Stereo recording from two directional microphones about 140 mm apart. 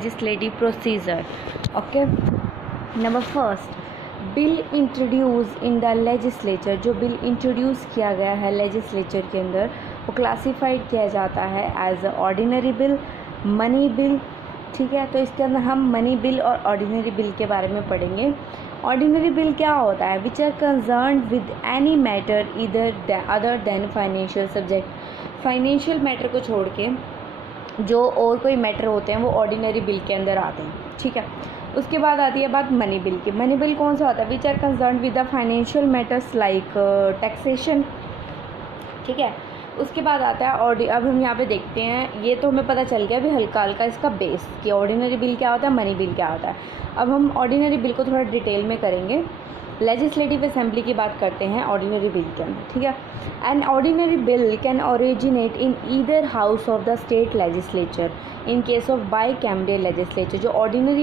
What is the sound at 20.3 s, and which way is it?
A woman's voice, 20° right (ahead or behind).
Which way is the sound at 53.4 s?
30° right (ahead or behind).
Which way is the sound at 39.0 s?
40° right (ahead or behind).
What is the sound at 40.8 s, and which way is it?
A woman's voice, 25° right (ahead or behind).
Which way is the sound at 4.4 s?
30° right (ahead or behind).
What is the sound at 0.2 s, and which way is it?
Speech, 30° left (ahead or behind).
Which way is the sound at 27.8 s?
15° right (ahead or behind).